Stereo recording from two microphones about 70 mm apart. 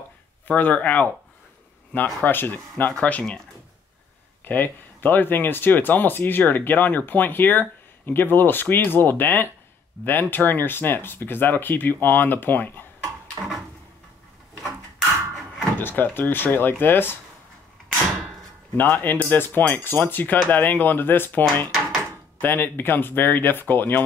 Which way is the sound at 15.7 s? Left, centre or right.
Left.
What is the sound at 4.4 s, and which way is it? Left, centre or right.
Speech, left.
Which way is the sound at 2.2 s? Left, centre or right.
Left.